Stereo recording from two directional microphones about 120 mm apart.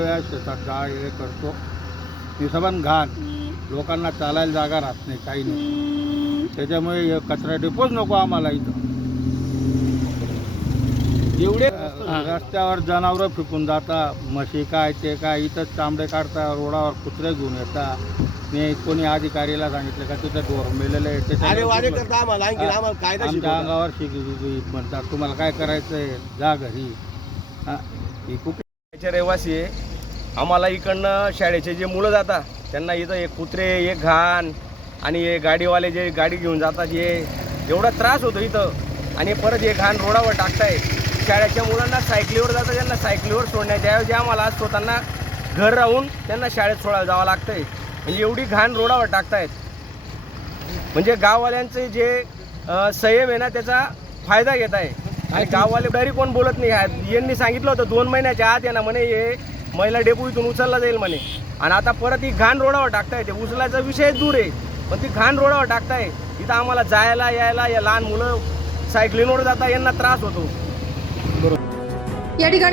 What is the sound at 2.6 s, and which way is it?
Speech, 20° right (ahead or behind).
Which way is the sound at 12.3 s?
15° right (ahead or behind).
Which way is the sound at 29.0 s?
5° right (ahead or behind).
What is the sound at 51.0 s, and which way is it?
Speech, 15° right (ahead or behind).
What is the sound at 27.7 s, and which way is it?
Speech, 10° right (ahead or behind).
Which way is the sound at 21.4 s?
90° left.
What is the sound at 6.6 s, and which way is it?
Speech, 20° right (ahead or behind).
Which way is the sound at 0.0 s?
35° right (ahead or behind).